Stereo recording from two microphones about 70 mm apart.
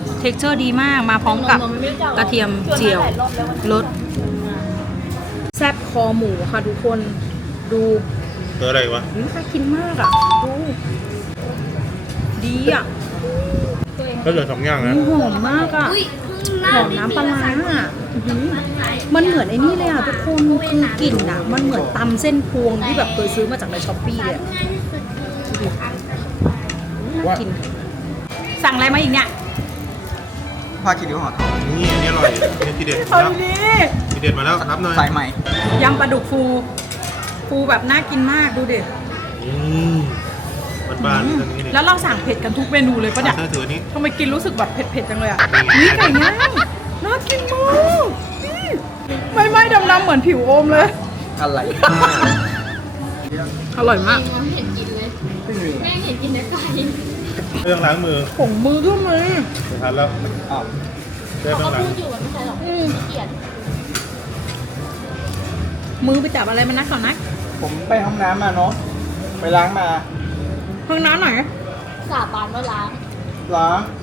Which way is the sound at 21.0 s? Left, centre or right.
Centre.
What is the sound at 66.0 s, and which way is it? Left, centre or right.
Speech, right.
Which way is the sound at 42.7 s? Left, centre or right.
Centre.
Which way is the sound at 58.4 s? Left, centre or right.
Right.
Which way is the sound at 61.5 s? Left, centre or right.
Left.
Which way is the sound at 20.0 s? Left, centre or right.
Left.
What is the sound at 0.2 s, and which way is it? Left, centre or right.
A woman's voice, centre.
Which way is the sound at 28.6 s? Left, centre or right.
Right.